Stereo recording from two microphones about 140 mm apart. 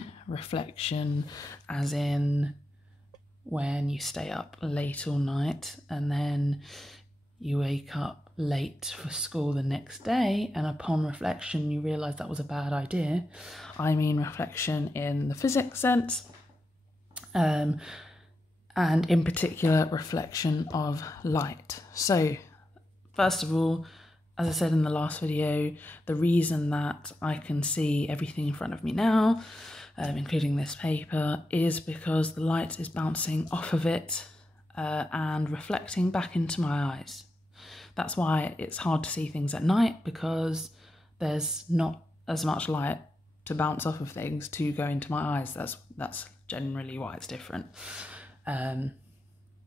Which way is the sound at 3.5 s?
5° right (ahead or behind).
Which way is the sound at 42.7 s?
15° left (ahead or behind).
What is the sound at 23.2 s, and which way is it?
Speech, centre (ahead or behind).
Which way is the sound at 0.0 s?
45° left (ahead or behind).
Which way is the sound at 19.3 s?
15° left (ahead or behind).